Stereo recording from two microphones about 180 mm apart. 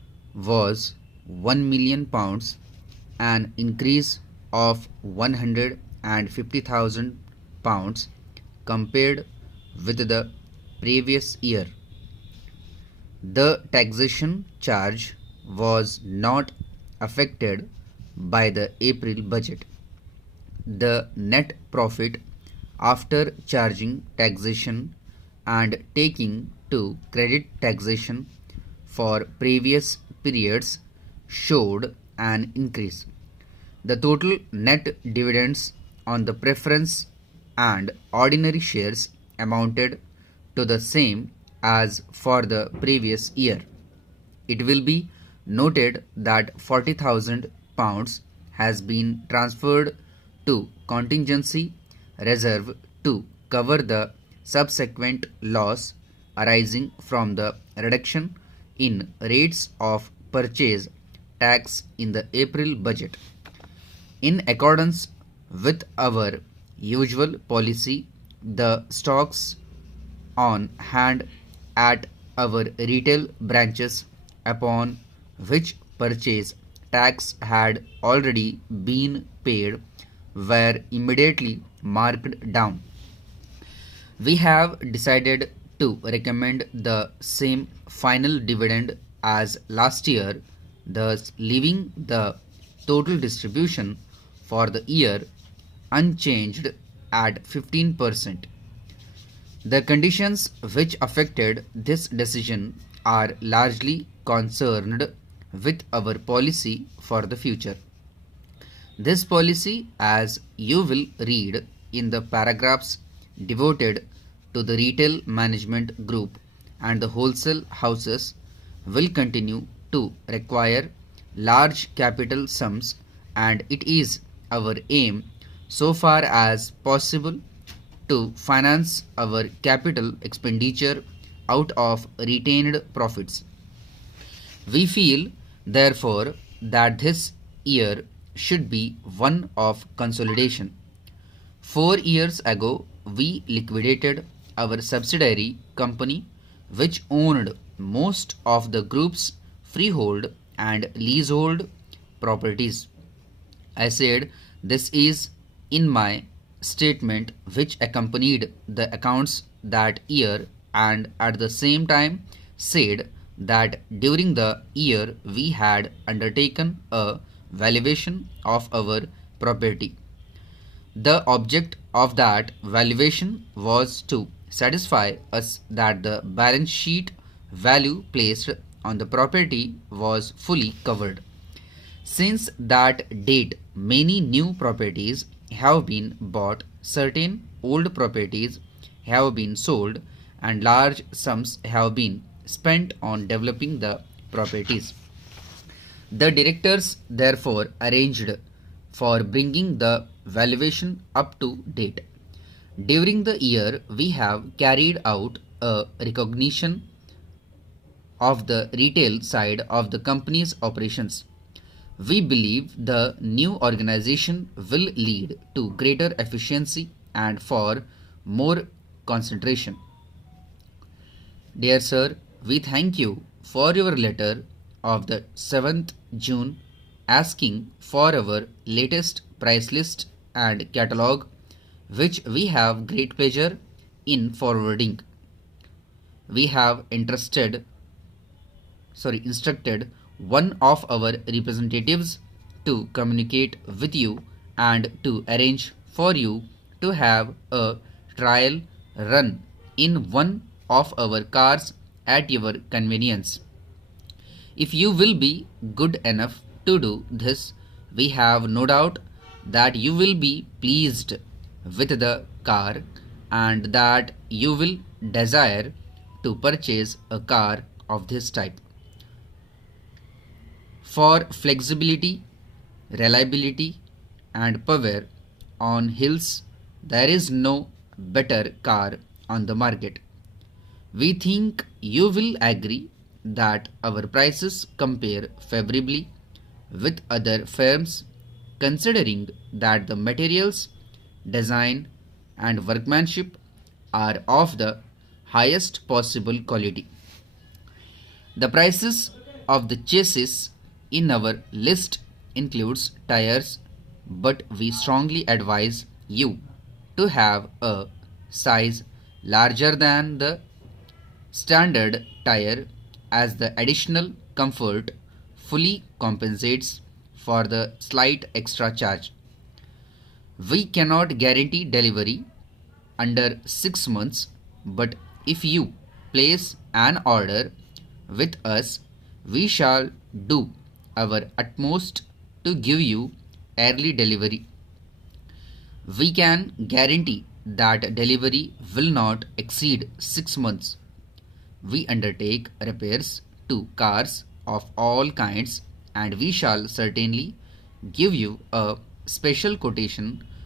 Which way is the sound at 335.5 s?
25° right (ahead or behind).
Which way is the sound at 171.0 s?
25° right (ahead or behind).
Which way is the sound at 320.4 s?
25° right (ahead or behind).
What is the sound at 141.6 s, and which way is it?
Speech, 20° right (ahead or behind).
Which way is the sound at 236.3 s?
25° right (ahead or behind).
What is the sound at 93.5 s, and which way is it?
Speech, 20° right (ahead or behind).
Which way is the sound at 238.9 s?
25° right (ahead or behind).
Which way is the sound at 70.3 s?
20° right (ahead or behind).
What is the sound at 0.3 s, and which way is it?
Speech, 15° right (ahead or behind).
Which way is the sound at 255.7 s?
25° right (ahead or behind).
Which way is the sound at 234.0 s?
20° right (ahead or behind).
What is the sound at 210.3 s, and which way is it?
Speech, 20° right (ahead or behind).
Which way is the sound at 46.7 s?
15° right (ahead or behind).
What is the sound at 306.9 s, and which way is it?
Speech, 25° right (ahead or behind).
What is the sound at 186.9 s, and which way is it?
Speech, 25° right (ahead or behind).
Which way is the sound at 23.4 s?
15° right (ahead or behind).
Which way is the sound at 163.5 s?
25° right (ahead or behind).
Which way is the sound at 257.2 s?
25° right (ahead or behind).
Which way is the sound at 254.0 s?
25° right (ahead or behind).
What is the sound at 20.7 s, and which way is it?
Speech, 15° right (ahead or behind).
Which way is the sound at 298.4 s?
25° right (ahead or behind).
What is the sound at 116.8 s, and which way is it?
Speech, 20° right (ahead or behind).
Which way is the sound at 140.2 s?
25° right (ahead or behind).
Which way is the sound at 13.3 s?
15° right (ahead or behind).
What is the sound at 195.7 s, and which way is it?
Speech, 15° right (ahead or behind).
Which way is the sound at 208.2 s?
25° right (ahead or behind).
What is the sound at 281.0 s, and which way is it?
Speech, 30° right (ahead or behind).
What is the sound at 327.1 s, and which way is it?
Speech, 30° right (ahead or behind).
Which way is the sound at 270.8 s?
30° right (ahead or behind).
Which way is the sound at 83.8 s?
20° right (ahead or behind).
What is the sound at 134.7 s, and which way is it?
Speech, 25° right (ahead or behind).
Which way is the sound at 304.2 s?
25° right (ahead or behind).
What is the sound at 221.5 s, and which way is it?
Speech, 25° right (ahead or behind).